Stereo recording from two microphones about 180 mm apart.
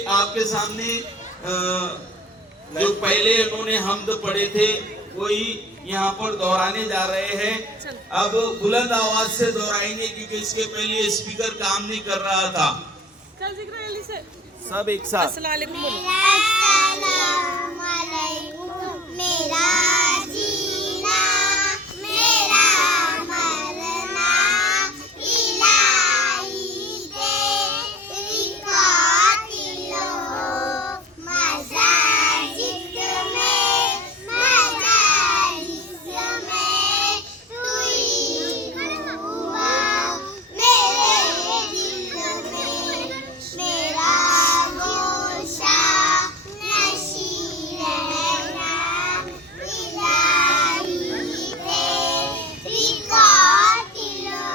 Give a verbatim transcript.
आपके सामने जो पहले उन्होंने हमद पढ़े थे वही यहाँ पर दोहराने जा रहे हैं। अब बुलंद आवाज से दोहराएंगे क्योंकि इसके पहले स्पीकर काम नहीं कर रहा था। सब एक साथ। अस्सलाम वालेकुम। मेरा जीना मेरा मरना इलाही तेरी कातिलो मजाजिद में मजालिस में तू ही हुआ मेरे दिल में मेरा गोशा नशीर है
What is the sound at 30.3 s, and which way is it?
Music, 5° left (ahead or behind).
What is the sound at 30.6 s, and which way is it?
Child singing, 20° left (ahead or behind).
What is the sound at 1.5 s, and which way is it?
A man's voice, 10° left (ahead or behind).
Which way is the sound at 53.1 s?
10° left (ahead or behind).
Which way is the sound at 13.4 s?
60° right (ahead or behind).